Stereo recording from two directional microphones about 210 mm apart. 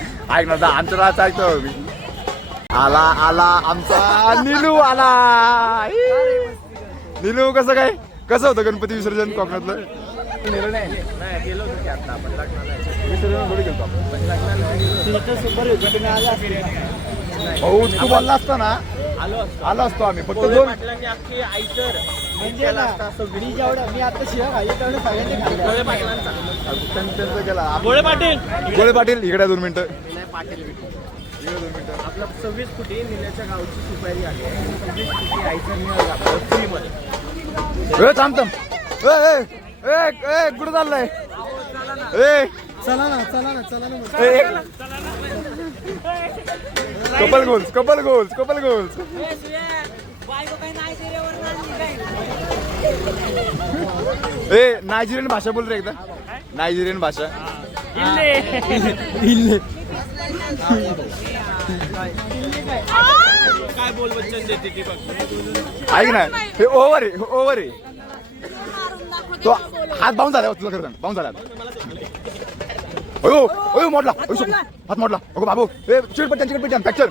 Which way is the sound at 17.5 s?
10° right (ahead or behind).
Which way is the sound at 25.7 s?
20° right (ahead or behind).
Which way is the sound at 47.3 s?
5° right (ahead or behind).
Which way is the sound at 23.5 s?
30° right (ahead or behind).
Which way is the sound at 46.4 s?
60° right (ahead or behind).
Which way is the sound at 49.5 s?
60° right (ahead or behind).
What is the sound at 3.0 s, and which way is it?
Speech, 15° right (ahead or behind).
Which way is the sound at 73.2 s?
5° right (ahead or behind).